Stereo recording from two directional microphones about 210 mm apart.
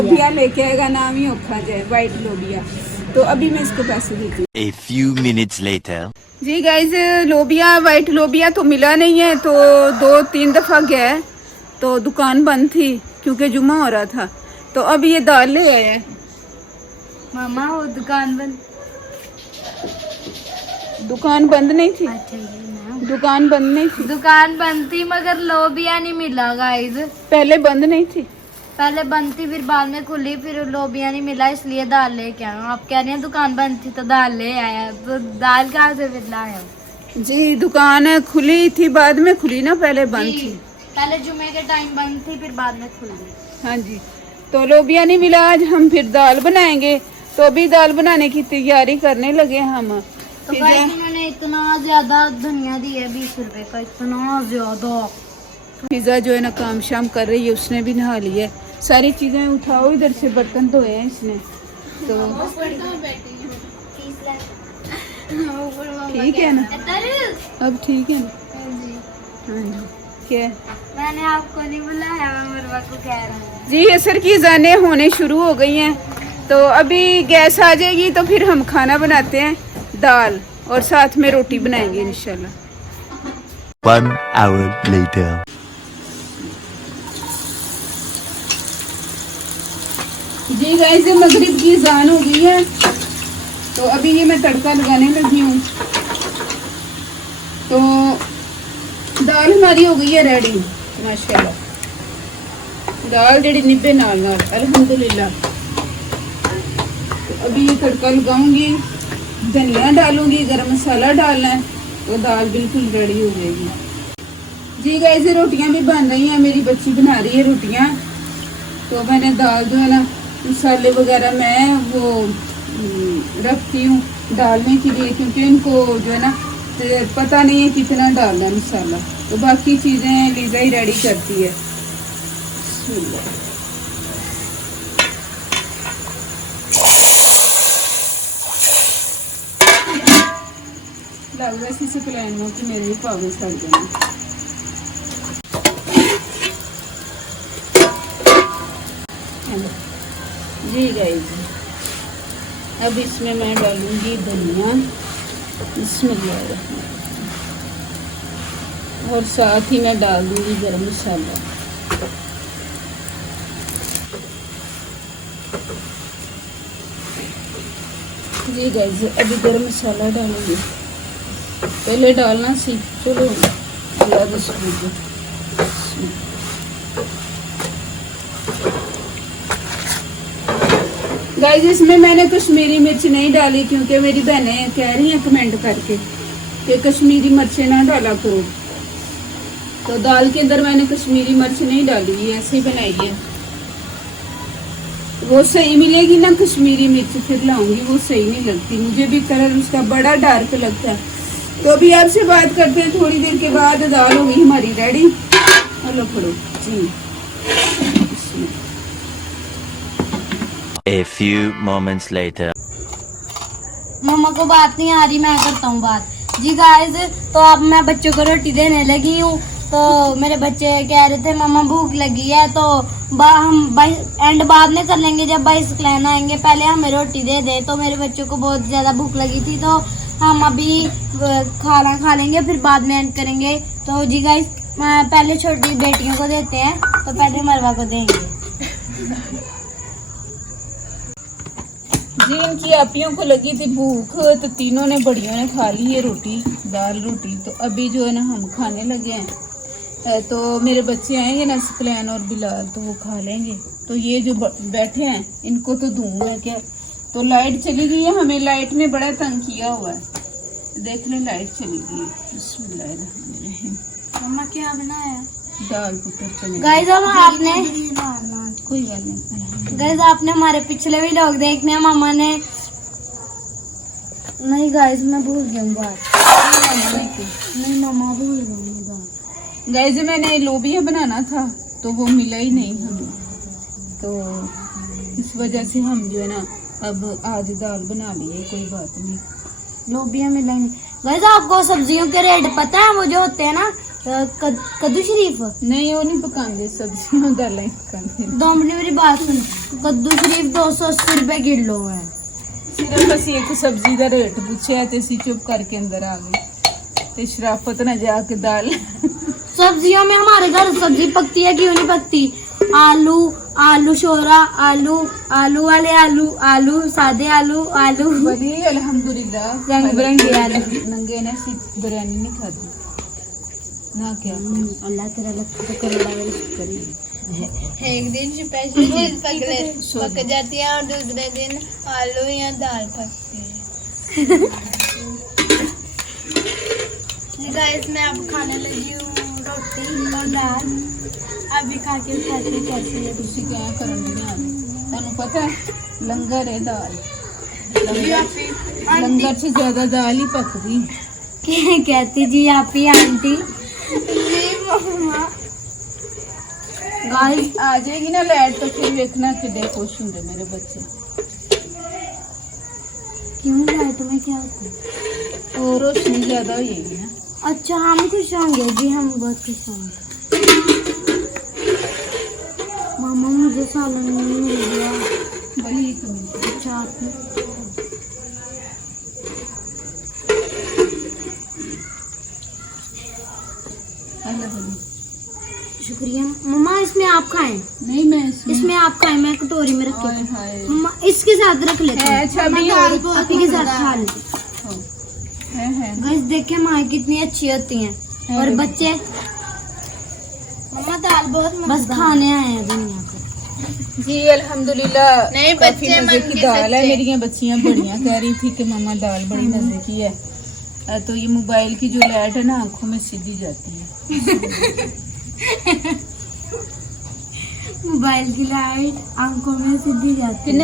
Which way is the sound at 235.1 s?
20° right (ahead or behind).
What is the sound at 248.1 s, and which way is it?
Speech, centre (ahead or behind).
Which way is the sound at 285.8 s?
5° right (ahead or behind).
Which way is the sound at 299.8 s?
25° right (ahead or behind).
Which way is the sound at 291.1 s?
25° right (ahead or behind).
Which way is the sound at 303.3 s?
10° left (ahead or behind).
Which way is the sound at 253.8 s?
30° right (ahead or behind).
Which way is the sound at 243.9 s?
30° right (ahead or behind).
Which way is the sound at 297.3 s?
10° right (ahead or behind).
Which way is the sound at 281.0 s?
10° right (ahead or behind).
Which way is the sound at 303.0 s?
Centre (ahead or behind).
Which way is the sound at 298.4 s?
45° right (ahead or behind).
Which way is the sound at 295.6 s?
15° left (ahead or behind).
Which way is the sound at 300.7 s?
15° right (ahead or behind).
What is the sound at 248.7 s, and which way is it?
Speech, 15° left (ahead or behind).